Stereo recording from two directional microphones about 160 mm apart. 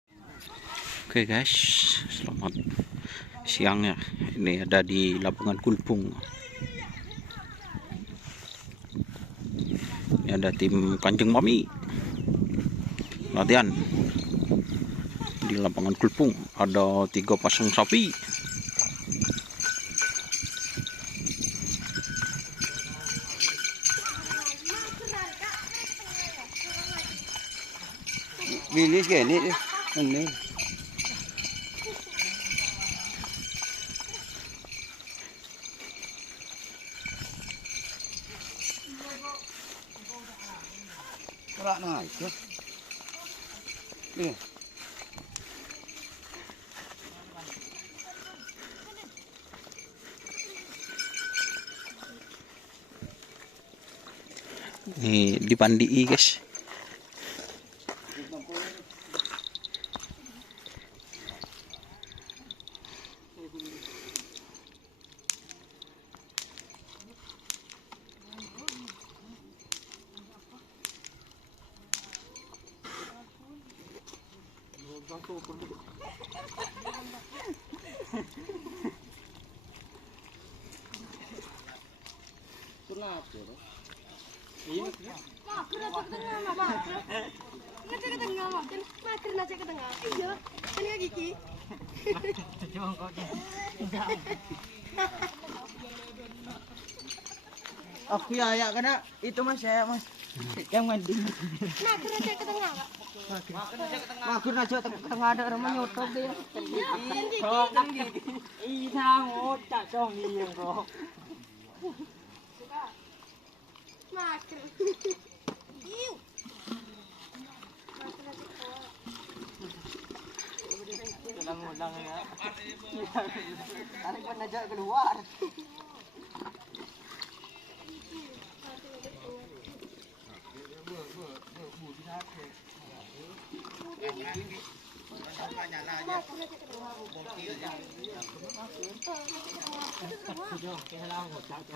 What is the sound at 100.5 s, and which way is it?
Speech, 30° left (ahead or behind).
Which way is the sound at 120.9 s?
10° left (ahead or behind).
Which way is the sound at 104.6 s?
15° right (ahead or behind).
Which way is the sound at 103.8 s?
30° right (ahead or behind).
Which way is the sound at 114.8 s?
60° right (ahead or behind).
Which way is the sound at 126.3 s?
5° left (ahead or behind).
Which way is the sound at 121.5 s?
Centre (ahead or behind).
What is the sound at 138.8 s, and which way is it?
Speech, 50° right (ahead or behind).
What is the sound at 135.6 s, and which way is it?
Speech, 70° right (ahead or behind).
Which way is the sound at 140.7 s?
15° right (ahead or behind).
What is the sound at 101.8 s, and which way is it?
Speech, 50° right (ahead or behind).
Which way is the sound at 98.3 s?
5° left (ahead or behind).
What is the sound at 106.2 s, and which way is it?
Speech, 5° left (ahead or behind).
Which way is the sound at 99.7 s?
45° left (ahead or behind).